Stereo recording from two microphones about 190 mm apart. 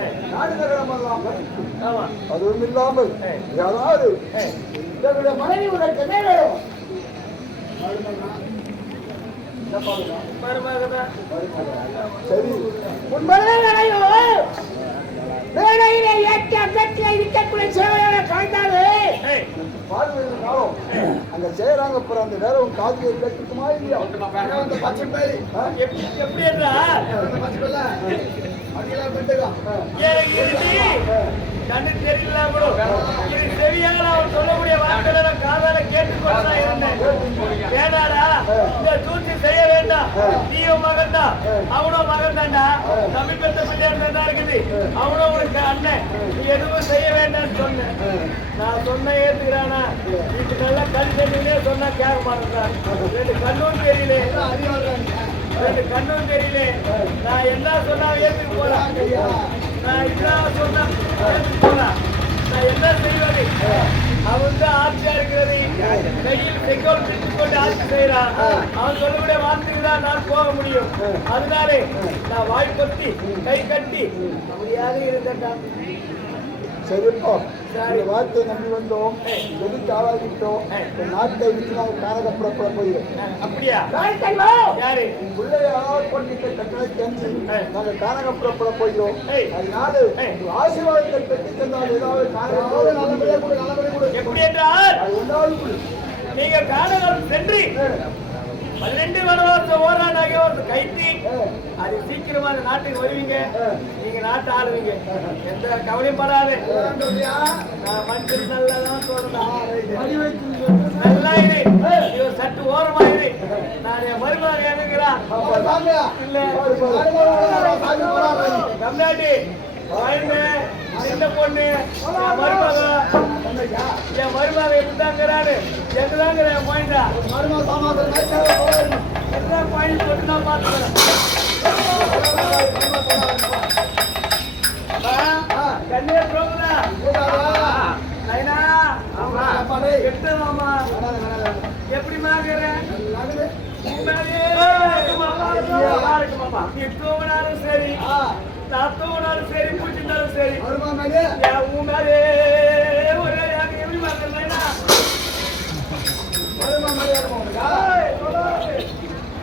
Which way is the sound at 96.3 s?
20° left (ahead or behind).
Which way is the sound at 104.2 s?
20° left (ahead or behind).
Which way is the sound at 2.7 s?
15° left (ahead or behind).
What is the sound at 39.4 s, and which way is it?
A man's voice, 20° left (ahead or behind).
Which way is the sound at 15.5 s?
20° left (ahead or behind).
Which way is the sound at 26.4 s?
25° left (ahead or behind).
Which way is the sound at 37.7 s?
20° left (ahead or behind).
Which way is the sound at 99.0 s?
20° left (ahead or behind).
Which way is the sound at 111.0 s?
20° left (ahead or behind).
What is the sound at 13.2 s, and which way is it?
Speech, 15° left (ahead or behind).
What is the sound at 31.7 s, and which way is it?
A man's voice, 20° left (ahead or behind).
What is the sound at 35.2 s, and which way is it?
A man's voice, 20° left (ahead or behind).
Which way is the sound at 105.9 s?
20° left (ahead or behind).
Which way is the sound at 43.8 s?
20° left (ahead or behind).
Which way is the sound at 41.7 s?
20° left (ahead or behind).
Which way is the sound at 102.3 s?
20° left (ahead or behind).